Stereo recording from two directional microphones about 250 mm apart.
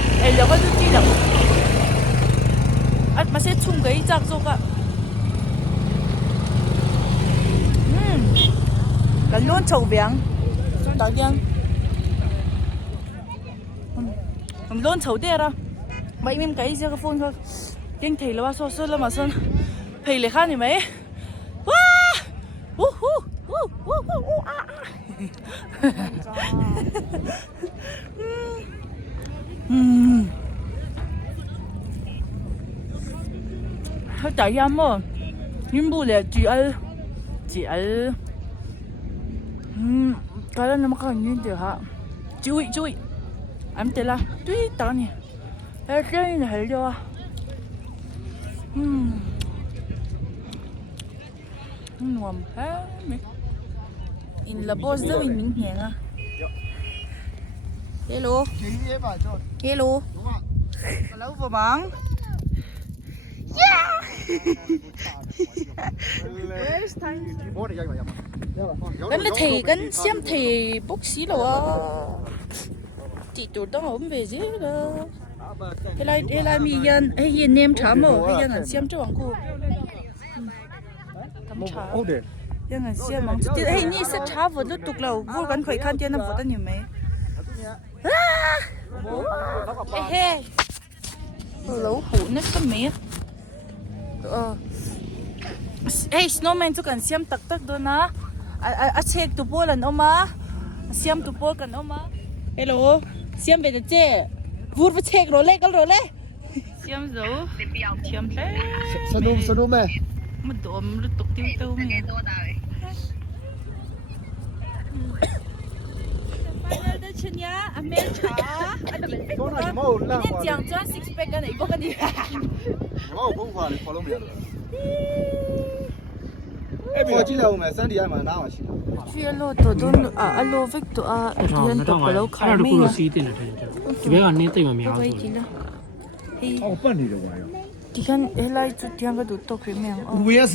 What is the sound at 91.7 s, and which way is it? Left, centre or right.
Speech, centre.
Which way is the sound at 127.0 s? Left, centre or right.
Right.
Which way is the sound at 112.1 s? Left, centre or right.
Right.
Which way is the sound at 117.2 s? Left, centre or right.
Centre.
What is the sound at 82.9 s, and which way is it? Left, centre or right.
Speech, centre.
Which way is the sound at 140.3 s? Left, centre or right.
Left.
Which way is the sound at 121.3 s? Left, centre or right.
Right.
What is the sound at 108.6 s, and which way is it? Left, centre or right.
Speech, right.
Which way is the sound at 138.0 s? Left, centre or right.
Centre.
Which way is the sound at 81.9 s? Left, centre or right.
Right.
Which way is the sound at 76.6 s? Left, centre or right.
Left.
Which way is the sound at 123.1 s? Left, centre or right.
Right.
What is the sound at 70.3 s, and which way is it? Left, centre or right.
Speech, centre.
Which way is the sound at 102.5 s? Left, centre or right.
Left.